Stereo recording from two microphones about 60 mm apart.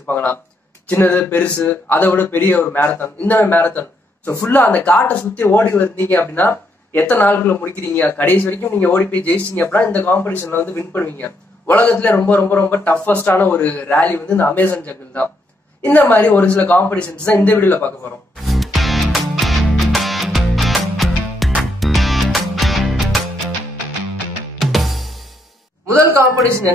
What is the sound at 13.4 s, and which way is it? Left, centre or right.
A man's voice, left.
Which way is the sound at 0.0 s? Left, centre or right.
Left.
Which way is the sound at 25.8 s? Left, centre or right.
Right.